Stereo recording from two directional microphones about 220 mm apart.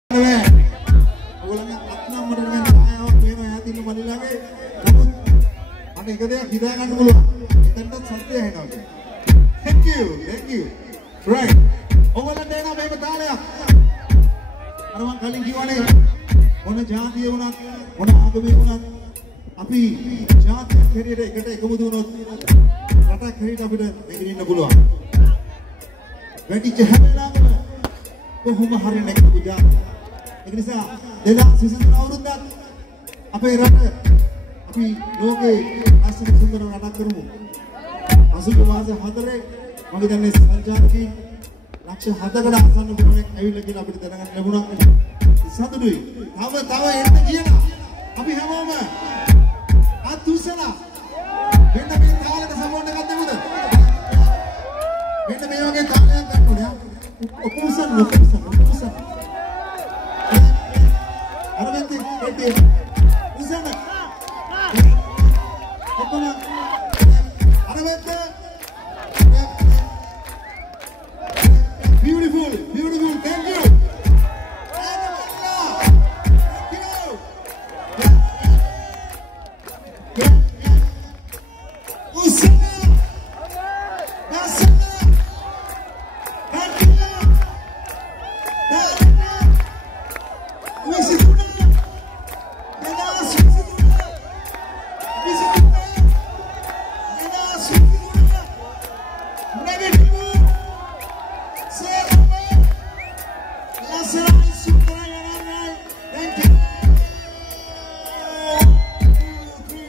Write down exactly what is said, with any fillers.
Ogolonge අත්නම් මොඩ වෙන ආයෙත් මේව ඈත ඉන්න මල්ලිලාගේ නමුත් අන්න එක දෙයක් හිතා ගන්න පුළුවන්. එතනට සත්‍ය ඇහෙනවා. Thank you. Thank you. Right. ඔයගොල්ලන්ට එනවා මේක තාලයක්. අර මම කලින් කිව්වනේ මොන ජාතිය වුණත් මොන ආගමේ වුණත් අපි ජාතියක් හැටියට එකට එකමුතු වුණොත් රටක් හැටියට අපිට මේකෙ ඉන්න පුළුවන්. වැඩිච හැමලාම කොහොම හරි නැගපු ජාතිය. ඒක නිසා දෙදාස් විසිතුන අවුරුද්දක් අපේ රට අපි ලෝකේ අසල සුන්දර රටක් කරමු. අසුළු මාස හතරේ මම දන්නේ සංචාරකී ලක්ෂ හතකට ආසන්න ගුණයක් ඇවිල්ලා කියලා අපිට දැනගන්න ලැබුණා. සතුටුයි. තව තව එන්න කියලා අපි හැමෝම අත් උස්සලා මෙන්න මේ තාලෙට සපෝට් එකක් දෙමුද? මෙන්න මේ වගේ තාලයක් ගන්න ඕනේ. ඔපෝසන් ඔපෝසන් ඔපෝසන්. අරවෙන්ටි එටි උස්සන. ඔපෝන අරවෙන්ටි beautiful beautiful thank you.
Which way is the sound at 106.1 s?
40° right (ahead or behind).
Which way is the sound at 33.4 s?
35° right (ahead or behind).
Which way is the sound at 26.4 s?
40° right (ahead or behind).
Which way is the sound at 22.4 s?
40° right (ahead or behind).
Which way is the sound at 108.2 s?
40° right (ahead or behind).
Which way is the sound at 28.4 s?
40° right (ahead or behind).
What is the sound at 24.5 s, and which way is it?
Speech, 40° right (ahead or behind).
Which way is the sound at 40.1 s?
35° right (ahead or behind).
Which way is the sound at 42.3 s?
35° right (ahead or behind).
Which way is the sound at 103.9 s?
40° right (ahead or behind).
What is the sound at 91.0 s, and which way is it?
Music, 40° right (ahead or behind).